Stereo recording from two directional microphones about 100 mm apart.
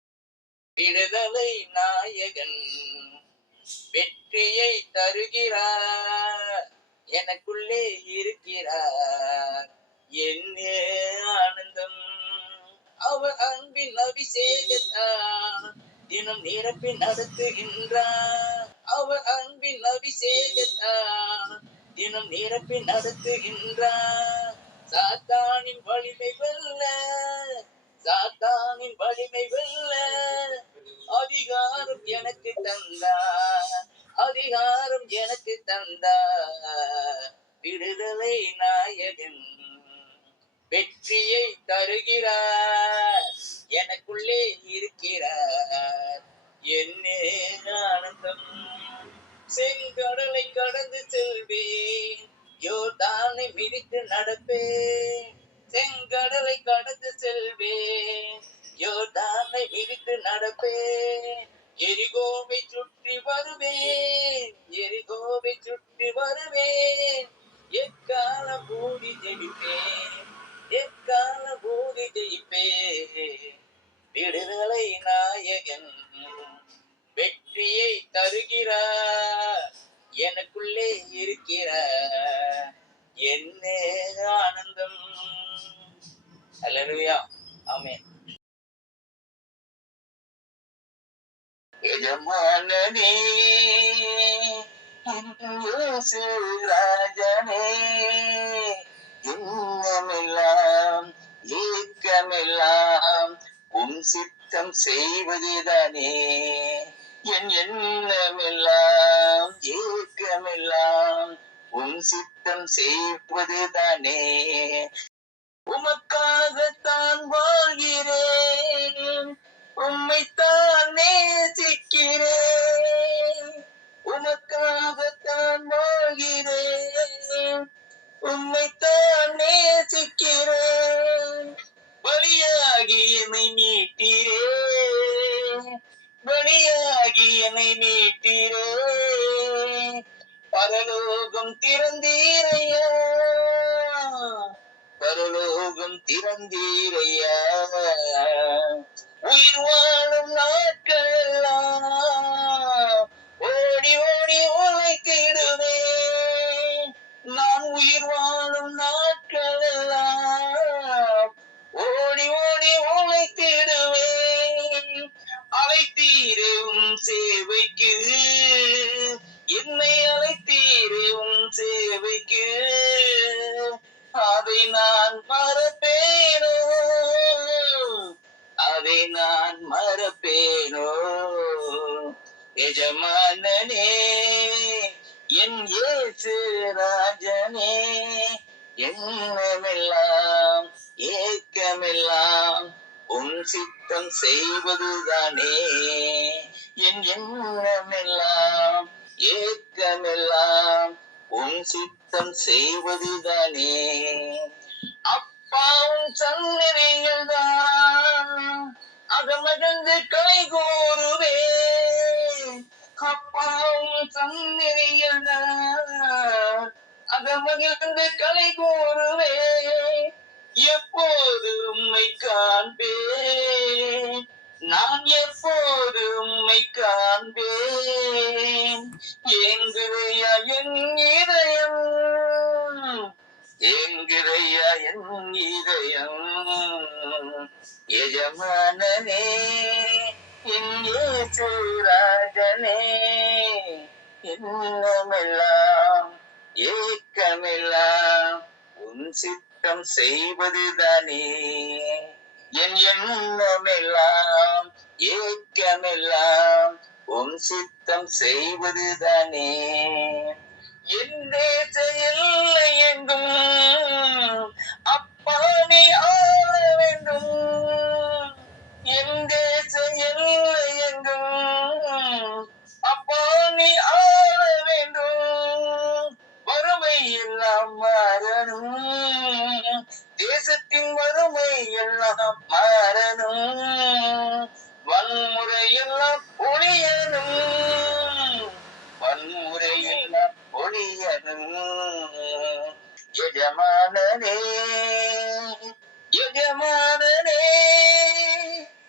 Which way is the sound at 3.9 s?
50° left (ahead or behind).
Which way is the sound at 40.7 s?
50° left (ahead or behind).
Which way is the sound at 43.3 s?
30° left (ahead or behind).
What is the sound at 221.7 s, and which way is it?
Female singing, 45° left (ahead or behind).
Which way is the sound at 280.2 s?
45° left (ahead or behind).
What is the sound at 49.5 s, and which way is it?
Music, 50° left (ahead or behind).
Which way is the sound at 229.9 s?
50° left (ahead or behind).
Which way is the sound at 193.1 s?
50° left (ahead or behind).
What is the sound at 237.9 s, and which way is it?
Male singing, 45° left (ahead or behind).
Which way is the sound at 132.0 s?
50° left (ahead or behind).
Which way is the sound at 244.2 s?
50° left (ahead or behind).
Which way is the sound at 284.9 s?
45° left (ahead or behind).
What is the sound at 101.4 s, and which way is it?
Synthetic singing, 50° left (ahead or behind).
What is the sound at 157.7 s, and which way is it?
Child singing, 45° left (ahead or behind).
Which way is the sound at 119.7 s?
45° left (ahead or behind).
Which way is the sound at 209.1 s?
45° left (ahead or behind).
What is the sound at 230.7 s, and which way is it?
Howl, 50° left (ahead or behind).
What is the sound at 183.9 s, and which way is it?
Speech, 45° left (ahead or behind).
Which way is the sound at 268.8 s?
45° left (ahead or behind).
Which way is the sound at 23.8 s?
50° left (ahead or behind).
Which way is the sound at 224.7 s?
45° left (ahead or behind).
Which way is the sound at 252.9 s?
45° left (ahead or behind).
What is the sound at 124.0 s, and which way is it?
Music, 45° left (ahead or behind).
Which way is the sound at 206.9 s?
45° left (ahead or behind).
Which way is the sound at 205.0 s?
45° left (ahead or behind).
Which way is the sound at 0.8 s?
50° left (ahead or behind).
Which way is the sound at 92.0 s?
50° left (ahead or behind).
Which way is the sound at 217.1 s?
45° left (ahead or behind).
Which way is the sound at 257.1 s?
50° left (ahead or behind).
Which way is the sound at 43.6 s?
50° left (ahead or behind).